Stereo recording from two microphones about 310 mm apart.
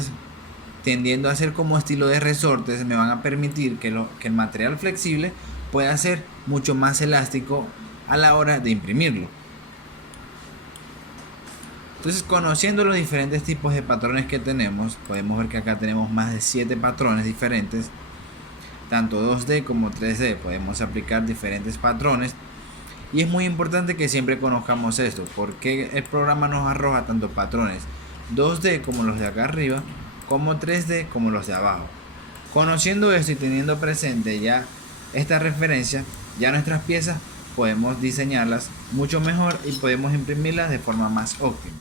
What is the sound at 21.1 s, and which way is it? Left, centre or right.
Speech, right.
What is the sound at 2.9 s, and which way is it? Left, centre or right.
Speech, right.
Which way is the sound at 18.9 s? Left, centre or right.
Right.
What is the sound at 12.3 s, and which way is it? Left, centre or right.
Speech, right.